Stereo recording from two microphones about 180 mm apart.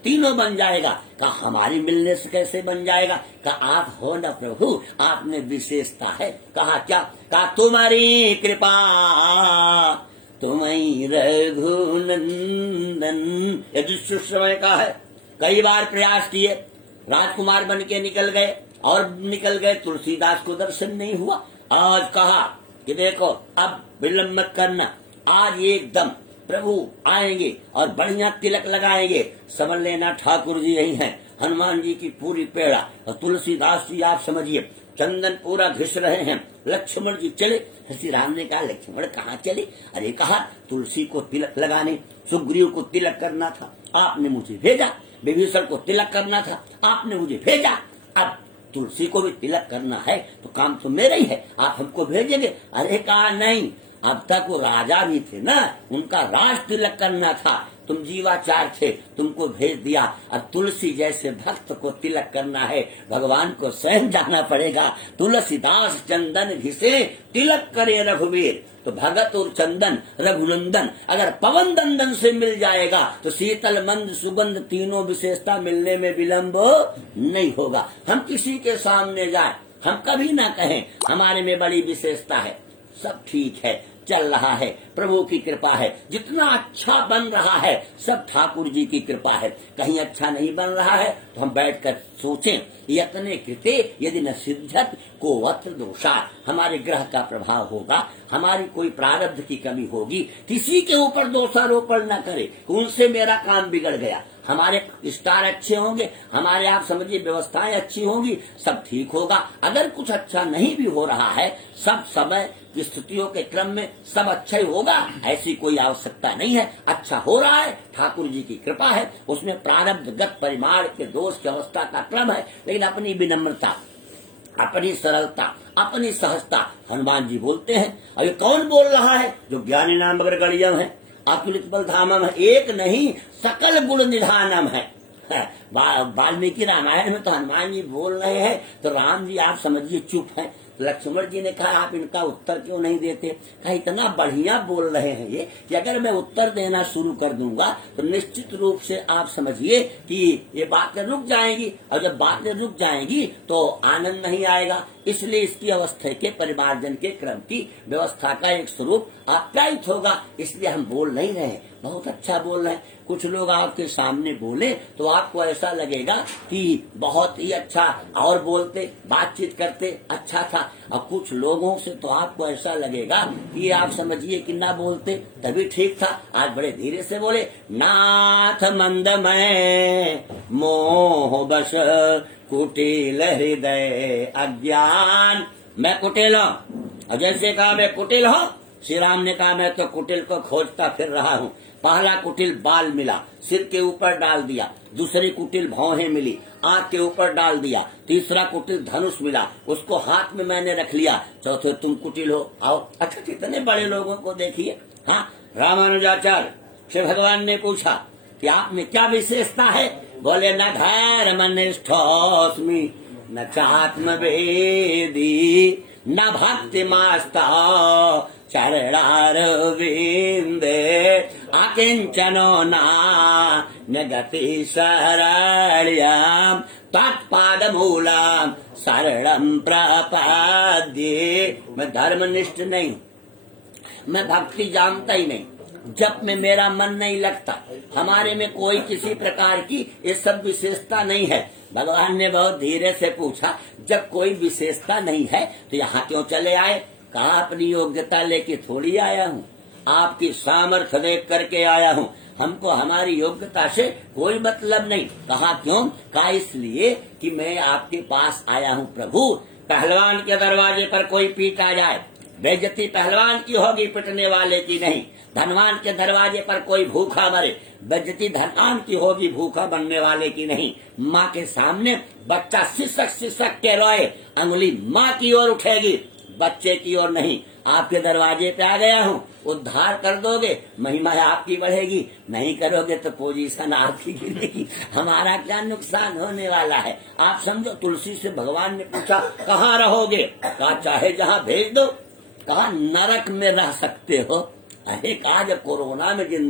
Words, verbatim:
तीनों बन जाएगा। कहा हमारी मिलने से कैसे बन जाएगा? कहा आप हो न प्रभु, आप में विशेषता है। कहा क्या? कहा तुम्हारी कृपा तुम्हें रघुनंदन। युधिष्ठिर समय का है, कई बार प्रयास किए, राजकुमार बन के निकल गए और निकल गए, तुलसीदास को दर्शन नहीं हुआ। आज कहा कि देखो अब विलंब मत करना, आज एकदम प्रभु आएंगे और बढ़िया तिलक लगाएंगे। समझ लेना ठाकुर जी यही हैं, हनुमान जी की पूरी पेड़ा। और तुलसीदास जी आप समझिए चंदन पूरा घिस रहे हैं। लक्ष्मण जी चले। श्री राम ने कहा लक्ष्मण कहाँ चले? अरे कहा तुलसी को तिलक लगाने, सुग्रीव को तिलक करना था, आपने मुझे भेजा। विभीषण को तिलक करना था, आपने मुझे भेजा। अब तुलसी को भी तिलक करना है तो काम तो मेरा ही है, आप हमको भेजेंगे? अरे कहा नहीं, अब तक वो राजा भी थे ना, उनका राज तिलक करना था, तुम जीवाचार थे, तुमको भेज दिया। अब तुलसी जैसे भक्त को तिलक करना है, भगवान को स्वयं जाना पड़ेगा। तुलसीदास चंदन घिसे तिलक करे रघुवीर। तो भगत और चंदन रघुनंदन अगर पवन दंदन से मिल जाएगा तो शीतल मंद सुगंध तीनों विशेषता मिलने में विलंब नहीं होगा। हम किसी के सामने जाए, हम कभी ना कहें हमारे में बड़ी विशेषता है, सब ठीक है, चल रहा है, प्रभु की कृपा है। जितना अच्छा बन रहा है सब ठाकुर जी की कृपा है। कहीं अच्छा नहीं बन रहा है तो हम बैठकर सोचें, यत्ने कृते यदि न सिद्धत को अत्र दोषा। हमारे ग्रह का प्रभाव होगा, हमारी कोई प्रारब्ध की कमी होगी, किसी के ऊपर दोषारोपण न करे, उनसे मेरा काम बिगड़ गया। हमारे स्टार अच्छे होंगे, हमारे आप समझिए व्यवस्थाएं अच्छी होंगी, सब ठीक होगा। अगर कुछ अच्छा नहीं भी हो रहा है, सब समय स्थितियों के क्रम में सब अच्छा ही होगा, ऐसी कोई आवश्यकता नहीं है। अच्छा हो रहा है, ठाकुर जी की कृपा है, उसमें प्रारब्धगत परिमाण के दोष की अवस्था का क्रम है। लेकिन अपनी विनम्रता, अपनी सरलता, अपनी सहजता, हनुमान जी बोलते हैं। अभी कौन बोल रहा है? जो ज्ञानी नाम अगर गणियम है, अतुलित बल धामम है, एक नहीं सकल गुण निधानम है। वाल्मीकि रामायण में तो हनुमान जी बोल रहे हैं तो राम जी आप समझिए चुप हैं। लक्ष्मण जी ने कहा आप इनका उत्तर क्यों नहीं देते? कहा इतना बढ़िया बोल रहे हैं ये कि अगर मैं उत्तर देना शुरू कर दूंगा तो निश्चित रूप से आप समझिए कि ये बातें रुक जाएंगी, और जब बातें रुक जाएंगी तो आनंद नहीं आएगा। इसलिए इसकी अवस्था के परिमार्जन के क्रम की व्यवस्था का एक स्वरूप आप्यायित होगा, इसलिए हम बोल नहीं रहे। बहुत अच्छा बोल रहे हैं। कुछ लोग आपके सामने बोले तो आपको ऐसा लगेगा कि बहुत ही अच्छा और बोलते, बातचीत करते, अच्छा था। और कुछ लोगों से तो आपको ऐसा लगेगा कि आप समझिए कि ना बोलते तभी ठीक था, आज बड़े धीरे से बोले। नाथ मंद में मोह बस कुटिल हृदय अज्ञान। मैं कुटिल हूँ, और जैसे कहा मैं कुटिल हूँ, श्री राम ने कहा मैं तो कुटिल को खोजता फिर रहा हूँ। पहला कुटिल बाल मिला, सिर के ऊपर डाल दिया। दूसरी कुटिल भौहें मिली, आंख के ऊपर डाल दिया। तीसरा कुटिल धनुष मिला, उसको हाथ में मैंने रख लिया। चौथे तुम कुटिल हो, आओ। अच्छा कितने बड़े लोगों को देखिए। हाँ, रामानुजाचार्य श्री भगवान ने पूछा कि आप में क्या विशेषता है? बोले न धैर्य मनिष्ठोस्मि न चात्म वेदी न भक्ति मास्ता चरणारविंदे अकिंचनो न गति शरण्याम तत्पाद मूलम शरणम प्रपद्ये। मैं धर्मनिष्ठ नहीं, मैं भक्ति जानता ही नहीं, जब में मेरा मन नहीं लगता, हमारे में कोई किसी प्रकार की ये सब विशेषता नहीं है। भगवान ने बहुत धीरे से पूछा, जब कोई विशेषता नहीं है तो यहाँ क्यों चले आए? कहा अपनी योग्यता लेके थोड़ी आया हूँ, आपकी सामर्थ्य देख करके आया हूँ। हमको हमारी योग्यता से कोई मतलब नहीं। कहा क्यों? कहा इसलिए कि मैं आपके पास आया हूँ प्रभु। पहलवान के दरवाजे पर कोई पीट आ जाए, बेइज्जती पहलवान की होगी, पिटने वाले की नहीं। धनवान के दरवाजे पर कोई भूखा मरे, बेइज्जती धनवान की होगी, भूखा बनने वाले की नहीं। माँ के सामने बच्चा सिसक सिसक के रोए, अंगुली माँ की ओर उठेगी, बच्चे की ओर नहीं। आपके दरवाजे पे आ गया हूँ, उद्धार कर दोगे, महिमा आपकी बढ़ेगी, नहीं करोगे तो पोजीशन आपकी गिरेगी। हमारा क्या नुकसान होने वाला है? आप समझो। तुलसी से भगवान ने पूछा कहाँ रहोगे? कहा चाहे जहाँ भेज दो। कहा नरक में रह सकते हो। अरे कहा जब कोरोना में जिंदगी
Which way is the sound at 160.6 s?
25° right (ahead or behind).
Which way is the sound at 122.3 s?
30° right (ahead or behind).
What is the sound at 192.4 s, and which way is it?
Speech, 25° right (ahead or behind).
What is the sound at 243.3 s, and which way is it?
Speech, 25° left (ahead or behind).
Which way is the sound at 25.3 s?
30° right (ahead or behind).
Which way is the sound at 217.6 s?
70° right (ahead or behind).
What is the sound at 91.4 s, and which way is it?
Speech, 30° right (ahead or behind).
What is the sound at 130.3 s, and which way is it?
Speech, 25° right (ahead or behind).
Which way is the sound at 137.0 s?
30° right (ahead or behind).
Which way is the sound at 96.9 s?
30° right (ahead or behind).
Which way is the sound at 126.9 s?
25° right (ahead or behind).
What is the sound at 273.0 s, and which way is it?
Speech, 25° right (ahead or behind).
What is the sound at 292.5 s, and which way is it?
A man's voice, 25° right (ahead or behind).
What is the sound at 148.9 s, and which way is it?
Speech, 30° right (ahead or behind).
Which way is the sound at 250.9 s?
25° right (ahead or behind).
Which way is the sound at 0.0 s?
30° right (ahead or behind).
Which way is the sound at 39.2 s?
25° right (ahead or behind).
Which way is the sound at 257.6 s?
30° right (ahead or behind).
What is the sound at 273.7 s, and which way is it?
A man's voice, 25° right (ahead or behind).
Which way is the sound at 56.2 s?
30° right (ahead or behind).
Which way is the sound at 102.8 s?
25° right (ahead or behind).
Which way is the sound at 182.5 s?
30° right (ahead or behind).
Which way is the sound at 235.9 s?
30° right (ahead or behind).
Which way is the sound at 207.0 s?
25° right (ahead or behind).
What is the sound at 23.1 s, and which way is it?
A man's voice, 25° right (ahead or behind).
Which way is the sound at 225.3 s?
25° right (ahead or behind).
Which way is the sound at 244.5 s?
30° right (ahead or behind).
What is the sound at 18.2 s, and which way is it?
Speech, 25° right (ahead or behind).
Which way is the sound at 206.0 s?
25° left (ahead or behind).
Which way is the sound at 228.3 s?
25° right (ahead or behind).